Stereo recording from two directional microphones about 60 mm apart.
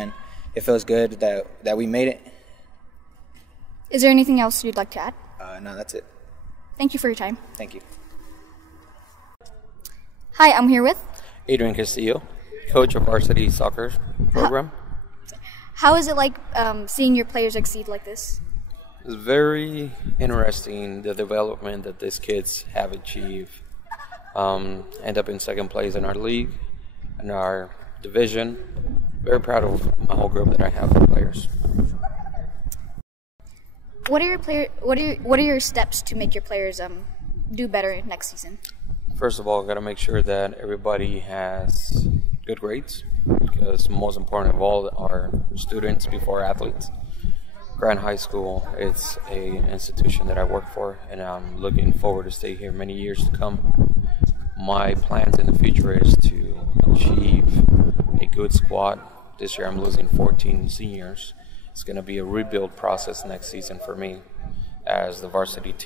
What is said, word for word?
And it feels good that, that we made it. Is there anything else you'd like to add? Uh, no, that's it. Thank you for your time. Thank you. Hi, I'm here with Adrian Castillo, coach of varsity soccer program. How, how is it like um, seeing your players exceed like this? It's very interesting, the development that these kids have achieved. Um, end up in second place in our league, in our division. Very proud of my whole group that I have of players. What are your player? What are your, what are your steps to make your players um, do better next season? First of all, got to make sure that everybody has good grades, because most important of all are students before athletes. Grant High School, it's a institution that I work for, and I'm looking forward to stay here many years to come. My plans in the future is to achieve a good squad. This year I'm losing fourteen seniors. It's going to be a rebuild process next season for me as the varsity team.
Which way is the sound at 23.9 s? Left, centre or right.
Left.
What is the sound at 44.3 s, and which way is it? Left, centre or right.
Speech, centre.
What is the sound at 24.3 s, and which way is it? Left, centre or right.
Speech, left.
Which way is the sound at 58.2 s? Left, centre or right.
Centre.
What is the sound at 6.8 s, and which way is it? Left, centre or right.
A woman's voice, right.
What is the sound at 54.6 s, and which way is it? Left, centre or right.
Speech, centre.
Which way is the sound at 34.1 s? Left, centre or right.
Right.